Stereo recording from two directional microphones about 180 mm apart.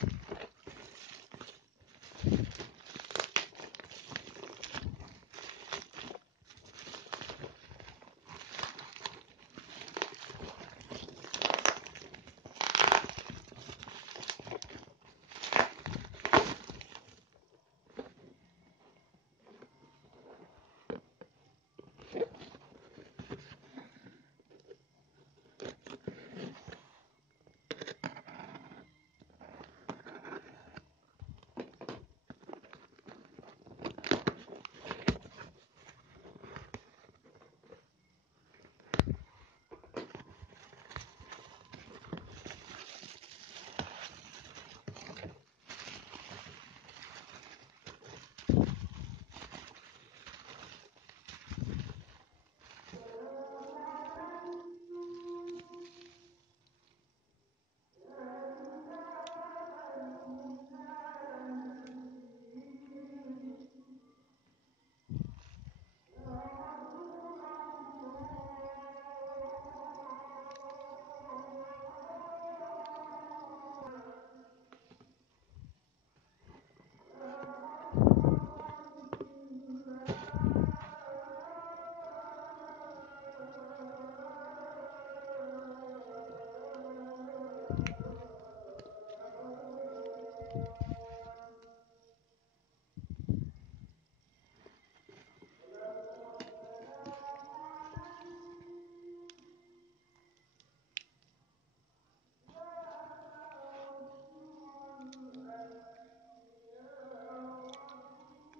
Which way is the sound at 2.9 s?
25° right (ahead or behind).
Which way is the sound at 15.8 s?
25° right (ahead or behind).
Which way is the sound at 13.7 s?
25° right (ahead or behind).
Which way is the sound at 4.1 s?
25° right (ahead or behind).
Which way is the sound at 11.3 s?
25° right (ahead or behind).